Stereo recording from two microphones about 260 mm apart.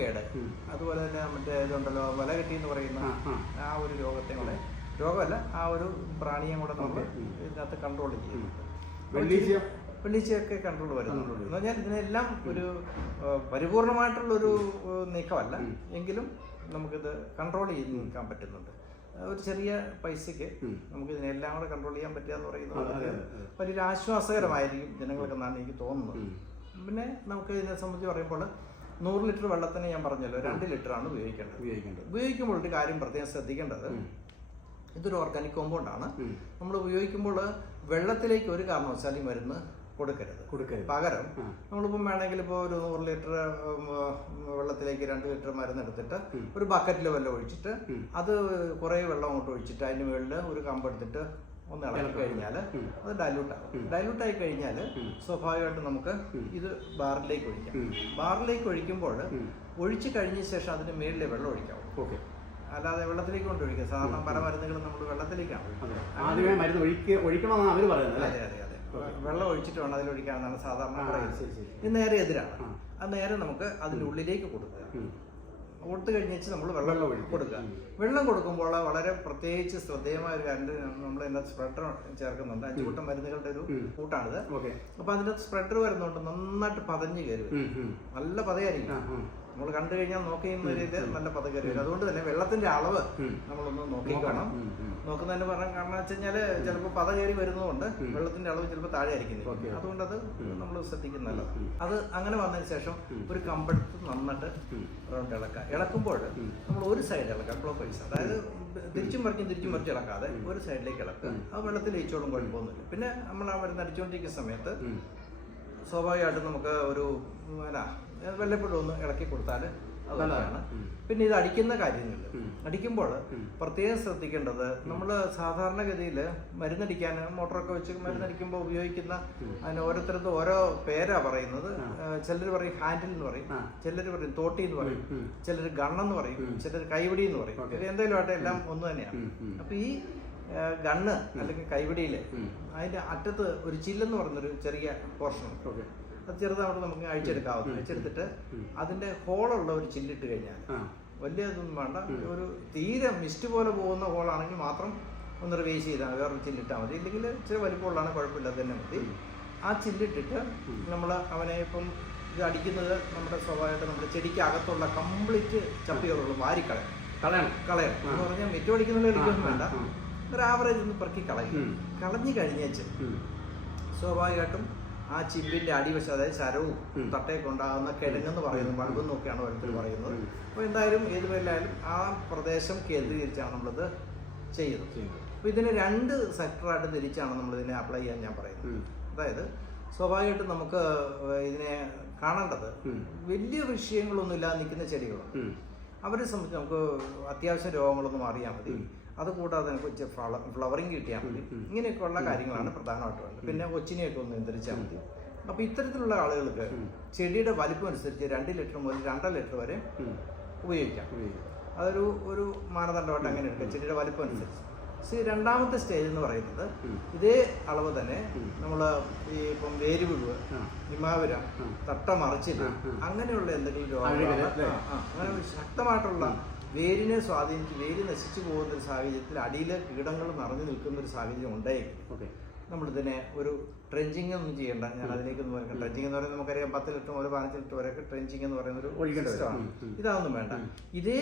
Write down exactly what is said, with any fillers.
അതുപോലെ തന്നെ മറ്റേ ഇതുണ്ടല്ലോ വലകെട്ടി എന്ന് പറയുന്ന ആ ഒരു രോഗത്തെ കൂടെ, രോഗമല്ല ആ ഒരു പ്രാണിയെ കൂടെ നമ്മൾ ഇതിനകത്ത് കൺട്രോൾ ചെയ്യുന്നുണ്ട്. വെള്ളീച്ചയൊക്കെ കൺട്രോൾ വരുന്നുള്ളൂ എന്ന് പറഞ്ഞാൽ ഇതിനെല്ലാം ഒരു പരിപൂർണമായിട്ടുള്ളൊരു നീക്കമല്ല, എങ്കിലും നമുക്കിത് കൺട്രോൾ ചെയ്ത് നീക്കാൻ പറ്റുന്നുണ്ട്. ഒരു ചെറിയ പൈസക്ക് നമുക്ക് ഇതിനെല്ലാം കൂടെ കൺട്രോൾ ചെയ്യാൻ പറ്റുക എന്ന് പറയുന്നത് വലിയൊരു ആശ്വാസകരമായിരിക്കും ജനങ്ങൾക്കെന്നാണ് എനിക്ക് തോന്നുന്നത്. പിന്നെ നമുക്ക് ഇതിനെ സംബന്ധിച്ച് പറയുമ്പോൾ നൂറ് ലിറ്റർ വെള്ളത്തിന് ഞാൻ പറഞ്ഞല്ലോ രണ്ട് ലിറ്ററാണ് ഉപയോഗിക്കേണ്ടത്. ഉപയോഗിക്കേണ്ടത് ഉപയോഗിക്കുമ്പോൾ ഒരു കാര്യം പ്രത്യേകം ശ്രദ്ധിക്കേണ്ടത്, ഇതൊരു ഓർഗാനിക് കോമ്പൗണ്ടാണ്. നമ്മൾ ഉപയോഗിക്കുമ്പോൾ വെള്ളത്തിലേക്ക് ഒരു കാരണവശാലും മരുന്ന് കൊടുക്കരുത് കൊടുക്കരുത് പകരം നമ്മളിപ്പം വേണമെങ്കിൽ ഇപ്പോൾ ഒരു നൂറ് ലിറ്റർ വെള്ളത്തിലേക്ക് രണ്ട് ലിറ്റർ മരുന്ന് എടുത്തിട്ട് ഒരു ബക്കറ്റിൽ വെള്ളം ഒഴിച്ചിട്ട് അത് കുറേ വെള്ളം അങ്ങോട്ട് ഒഴിച്ചിട്ട് അതിന് മുകളിൽ ഒരു കമ്പെടുത്തിട്ട് ഒന്ന് ഇളക്കി കഴിഞ്ഞാൽ അത് ഡൈലൂട്ട് ആകും. ഡൈലൂട്ട് ആയി കഴിഞ്ഞാൽ സ്വാഭാവികമായിട്ടും നമുക്ക് ഇത് ബാറിലേക്ക് ഒഴിക്കാം. ബാറിലേക്ക് ഒഴിക്കുമ്പോൾ ഒഴിച്ച് കഴിഞ്ഞ ശേഷം അതിന് മുകളിലെ വെള്ളം ഒഴിക്കാം. ഓക്കെ, അല്ലാതെ വെള്ളത്തിലേക്ക് കൊണ്ട് ഒഴിക്കുക. സാധാരണ പല മരുന്നുകളും നമ്മൾ വെള്ളത്തിലേക്കാണ് ആദ്യമേ മരുന്ന് ഒഴിക്കുക ഒഴിക്കണമെന്നാണ് അവർ പറയുന്നത്. അതെ അതെ അതെ വെള്ളം ഒഴിച്ചിട്ട് വേണം അതിലൊഴിക്കാമെന്നാണ് സാധാരണ പറയുന്നത്. ഇത് നേരെ എതിരാണ്. അത് നേരെ നമുക്ക് അതിൻ്റെ ഉള്ളിലേക്ക് കൊടുക്കുക. കൊടുത്തു കഴിഞ്ഞിട്ട് നമ്മൾ വെള്ളം കൊടുക്കുക. വെള്ളം കൊടുക്കുമ്പോൾ വളരെ പ്രത്യേകിച്ച് ശ്രദ്ധേയമായ ഒരു കാര്യം, നമ്മൾ അതിൻ്റെ സ്പ്രെഡർ ചേർക്കുന്നുണ്ട്. അഞ്ചു കൂട്ടം മരുന്നുകളുടെ ഒരു കൂട്ടാണിത്. അപ്പോൾ അതിൻ്റെ സ്പ്രെഡർ വരുന്നുണ്ട്, നന്നായിട്ട് പതഞ്ഞ് കയറി വരും. നല്ല പതയായിരിക്കും. നമ്മൾ കണ്ടു കഴിഞ്ഞാൽ നോക്കിയുന്ന രീതിയിൽ നല്ല പത കയറി വരും. അതുകൊണ്ട് തന്നെ വെള്ളത്തിന്റെ അളവ് നമ്മളൊന്ന് നോക്കിക്കണം. നോക്കുന്നതിന് പറഞ്ഞ കാരണം വെച്ച് കഴിഞ്ഞാല് ചിലപ്പോൾ പത കയറി വരുന്നതുകൊണ്ട് വെള്ളത്തിന്റെ അളവ് ചിലപ്പോൾ താഴെ ആയിരിക്കുന്നത്. അതുകൊണ്ട് അത് നമ്മൾ ശ്രദ്ധിക്കുന്നല്ലോ. അത് അങ്ങനെ വന്നതിന് ശേഷം ഒരു കമ്പെടുത്ത് നന്നിട്ട് റൗണ്ട് ഇളക്കുക. ഇളക്കുമ്പോൾ നമ്മൾ ഒരു സൈഡ് ഇളക്കുക, ക്ലോക്ക് വൈസ്, അതായത് തിരിച്ചും മറിച്ചും തിരിച്ചും മറിച്ച് ഇളക്കാതെ ഒരു സൈഡിലേക്ക് ഇളക്കുക. അത് വെള്ളത്തിൽ ലയിച്ചോളും, കുഴപ്പമൊന്നുമില്ല. പിന്നെ നമ്മൾ ആ മരുന്ന് അടിച്ചുകൊണ്ടിരിക്കുന്ന സമയത്ത് സ്വാഭാവികമായിട്ടും നമുക്ക് ഒരു എന്നാ വല്ലപ്പോഴും ഒന്ന് ഇളക്കി കൊടുത്താൽ അതാണ്. പിന്നെ ഇത് അടിക്കുന്ന കാര്യങ്ങളിൽ അടിക്കുമ്പോൾ പ്രത്യേകം ശ്രദ്ധിക്കേണ്ടത്, നമ്മൾ സാധാരണഗതിയിൽ മരുന്നടിക്കാൻ മോട്ടറൊക്കെ വെച്ച് മരുന്നടിക്കുമ്പോൾ ഉപയോഗിക്കുന്ന അതിന് ഓരോരുത്തരത്തും ഓരോ പേരാ പറയുന്നത്. ചിലർ പറയും ഹാൻഡിൽ എന്ന് പറയും, ചിലർ പറയും തോട്ടി എന്ന് പറയും, ചിലർ ഗണ്ണെന്ന് പറയും, ചിലർ കൈപിടി എന്ന് പറയും. എന്തെങ്കിലും ആട്ടെ എല്ലാം ഒന്ന് തന്നെയാണ്. അപ്പൊ ഈ ഗണ്ണ് അല്ലെങ്കിൽ കൈപിടിയില് അതിന്റെ അറ്റത്ത് ഒരു ചില്ലെന്ന് പറഞ്ഞൊരു ചെറിയ പോർഷൻ, അത് ചെറുതായിട്ട് നമുക്ക് അഴിച്ചെടുക്കാവുന്ന അഴിച്ചെടുത്തിട്ട് അതിന്റെ ഹോളുള്ള ഒരു ചില്ലിട്ട് കഴിഞ്ഞാൽ വലിയ ഇതൊന്നും വേണ്ട. ഒരു തീരെ മിസ്റ്റ് പോലെ പോകുന്ന ഹോളാണെങ്കിൽ മാത്രം ഒന്ന് റിവേഴ്സ് ചെയ്താൽ വേറൊരു ചില്ലിട്ടാൽ മതി. ഇല്ലെങ്കിൽ ഇച്ചിരി വലിപ്പമുള്ളതാണ്, കുഴപ്പമില്ല, തന്നെ മതി. ആ ചില്ലിട്ടിട്ട് നമ്മൾ അവനെ ഇപ്പം ഇത് അടിക്കുന്നത് നമ്മുടെ സ്വാഭാവികമായിട്ട് നമ്മുടെ ചെടിക്ക് അകത്തുള്ള കംപ്ലീറ്റ് ചപ്പികളുള്ളൂ വാരിക്കളയണം കളയണം കളയണം എന്ന് പറഞ്ഞാൽ മെറ്റു അടിക്കുന്നത് അടിക്കൊന്നും വേണ്ട, ഒരു ആവറേജ് ഒന്ന് പെറുക്കി കളയും. കളഞ്ഞു കഴിഞ്ഞേച്ച് സ്വാഭാവികമായിട്ടും ആ ചിമ്പിന്റെ അടിവശം, അതായത് ശരവും തട്ടയൊക്കെ ഉണ്ടാകുന്ന കിഴങ്ങെന്ന് പറയുന്നത് ബൾബെന്നൊക്കെയാണ് ഓരോരുത്തർ പറയുന്നത്. അപ്പോൾ എന്തായാലും ഏത് പേരിലായാലും ആ പ്രദേശം കേന്ദ്രീകരിച്ചാണ് നമ്മളിത് ചെയ്യുന്നത്. അപ്പോൾ ഇതിനെ രണ്ട് സെക്ടറായിട്ട് തിരിച്ചാണ് നമ്മളിതിനെ അപ്ലൈ ചെയ്യാൻ ഞാൻ പറയുന്നത്. അതായത് സ്വാഭാവികമായിട്ടും നമുക്ക് ഇതിനെ കാണേണ്ടത് വലിയ വിഷയങ്ങളൊന്നും ഇല്ലാതെ നിൽക്കുന്ന ചെടികളും അവരെ സംബന്ധിച്ച് നമുക്ക് അത്യാവശ്യം രോഗങ്ങളൊന്നും അറിയാൻ മതി. അതുകൂടാതെ നമുക്ക് വെച്ച് ഫ്ലവ ഫ്ലവറിങ് കിട്ടിയാൽ മതി. ഇങ്ങനെയൊക്കെയുള്ള കാര്യങ്ങളാണ് പ്രധാനമായിട്ട് വേണ്ടത്. പിന്നെ ഒച്ചിനെയൊക്കെ ഒന്ന് നിയന്ത്രിച്ചാൽ മതി. അപ്പോൾ ഇത്തരത്തിലുള്ള ആളുകൾക്ക് ചെടിയുടെ വലിപ്പം അനുസരിച്ച് രണ്ട് ലിറ്റർ മുതൽ രണ്ടര ലിറ്റർ വരെ ഉപയോഗിക്കാം. അതൊരു ഒരു മാനദണ്ഡമായിട്ട് അങ്ങനെ എടുക്കാം, ചെടിയുടെ വലിപ്പം അനുസരിച്ച്. പക്ഷേ രണ്ടാമത്തെ സ്റ്റേജ് എന്ന് പറയുന്നത് ഇതേ അളവ് തന്നെ നമ്മൾ ഈ ഇപ്പം വേരുപുഴുവ്, ഹിമാവരം, തട്ട മറിച്ചില് അങ്ങനെയുള്ള എന്തെങ്കിലും രോഗങ്ങൾ, അങ്ങനെ ശക്തമായിട്ടുള്ള വേരിനെ സ്വാധീനിച്ച് വേര് നശിച്ചു പോകുന്ന ഒരു സാഹചര്യത്തിൽ അടിയിൽ കീടങ്ങൾ നിറഞ്ഞു നിൽക്കുന്ന ഒരു സാഹചര്യം ഉണ്ടായിരിക്കും. നമ്മളിതിനെ ഒരു ട്രെഞ്ചിങ് ഒന്നും ചെയ്യേണ്ട. ഞാൻ അതിലേക്കൊന്നും പറയാം. ട്രെഞ്ചിങ് എന്ന് പറയുന്നത് നമുക്കറിയാം പത്ത് ലിറ്റർ മുതൽ പതിനഞ്ച് ലിറ്റർ വരെയൊക്കെ ട്രെഞ്ചിങ് എന്ന് പറയുന്ന ഒരു സിസ്റ്റമാണ്. ഇതൊന്നും വേണ്ട. ഇതേ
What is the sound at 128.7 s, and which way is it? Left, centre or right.
A man's voice, centre.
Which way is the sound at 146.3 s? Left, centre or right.
Centre.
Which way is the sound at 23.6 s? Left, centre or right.
Centre.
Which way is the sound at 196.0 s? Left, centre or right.
Centre.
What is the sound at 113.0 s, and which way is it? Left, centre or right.
A man's voice, centre.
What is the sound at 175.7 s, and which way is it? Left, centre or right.
A man's voice, centre.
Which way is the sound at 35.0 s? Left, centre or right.
Centre.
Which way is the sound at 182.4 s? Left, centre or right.
Centre.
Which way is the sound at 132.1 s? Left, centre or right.
Centre.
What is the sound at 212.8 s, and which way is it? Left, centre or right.
A man's voice, centre.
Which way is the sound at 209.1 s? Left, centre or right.
Centre.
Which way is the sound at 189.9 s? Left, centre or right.
Centre.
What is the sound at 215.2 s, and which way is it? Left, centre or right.
A man's voice, centre.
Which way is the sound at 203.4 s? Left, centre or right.
Centre.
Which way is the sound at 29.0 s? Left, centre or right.
Centre.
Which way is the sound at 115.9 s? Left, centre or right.
Centre.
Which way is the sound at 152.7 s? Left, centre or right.
Centre.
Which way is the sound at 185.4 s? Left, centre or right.
Centre.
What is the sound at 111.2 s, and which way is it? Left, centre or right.
A man's voice, centre.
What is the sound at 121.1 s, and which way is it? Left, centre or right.
A man's voice, centre.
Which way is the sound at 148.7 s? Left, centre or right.
Centre.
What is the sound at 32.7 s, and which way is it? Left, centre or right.
A man's voice, centre.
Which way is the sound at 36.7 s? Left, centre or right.
Centre.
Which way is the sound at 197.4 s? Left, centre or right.
Centre.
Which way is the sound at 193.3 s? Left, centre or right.
Centre.